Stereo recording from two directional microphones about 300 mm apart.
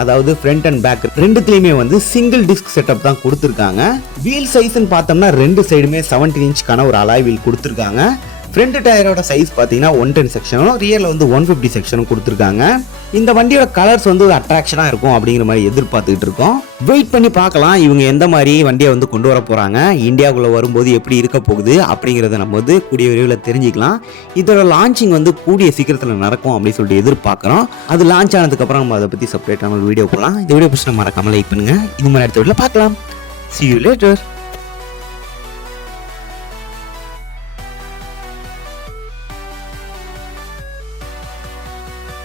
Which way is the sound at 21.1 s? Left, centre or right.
Left.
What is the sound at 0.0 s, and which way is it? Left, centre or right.
Speech, left.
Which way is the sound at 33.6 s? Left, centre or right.
Left.